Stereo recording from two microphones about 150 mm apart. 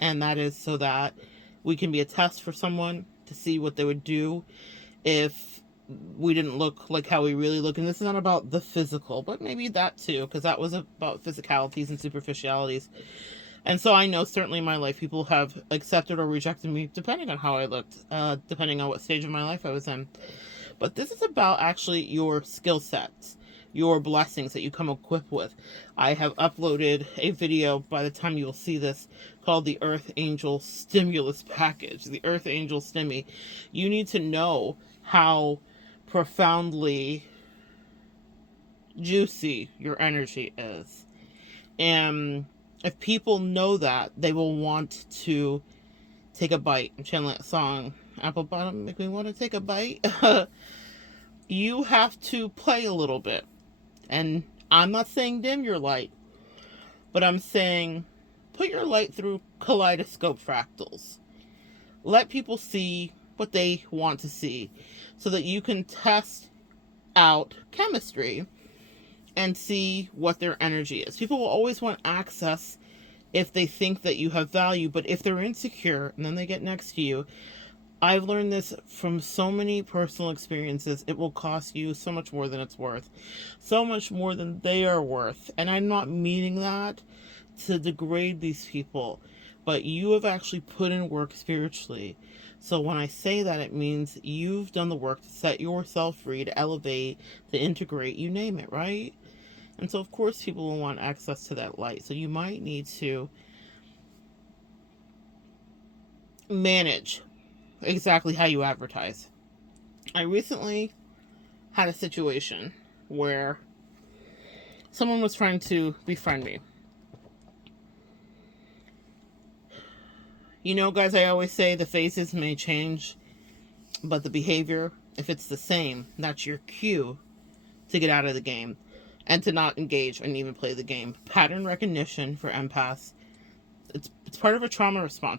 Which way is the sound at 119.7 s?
50° right (ahead or behind).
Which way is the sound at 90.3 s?
45° right (ahead or behind).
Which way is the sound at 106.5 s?
50° right (ahead or behind).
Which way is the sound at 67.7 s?
40° right (ahead or behind).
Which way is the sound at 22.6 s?
50° right (ahead or behind).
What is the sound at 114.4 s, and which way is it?
Speech, 45° right (ahead or behind).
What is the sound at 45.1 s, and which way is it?
A man's voice, 45° right (ahead or behind).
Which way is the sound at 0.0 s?
50° right (ahead or behind).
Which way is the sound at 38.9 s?
50° right (ahead or behind).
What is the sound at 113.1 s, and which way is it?
Speech, 55° right (ahead or behind).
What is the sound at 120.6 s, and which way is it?
A man's voice, 50° right (ahead or behind).